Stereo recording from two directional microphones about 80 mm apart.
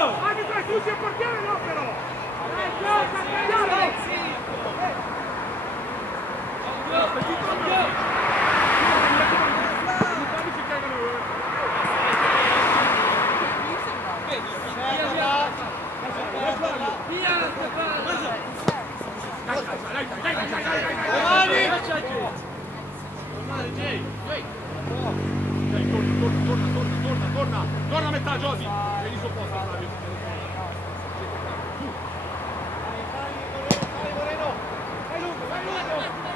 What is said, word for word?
Anche tra tu sia portiere no però! Dai, gioca, dai! Torna a metà Giosi! Vieni sopporta Flavio! Vai Moreno! Vai lungo! Vai lungo!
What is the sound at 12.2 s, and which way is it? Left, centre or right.
Vehicle, centre.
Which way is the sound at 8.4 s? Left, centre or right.
Centre.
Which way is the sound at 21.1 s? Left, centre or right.
Centre.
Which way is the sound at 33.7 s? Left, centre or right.
Right.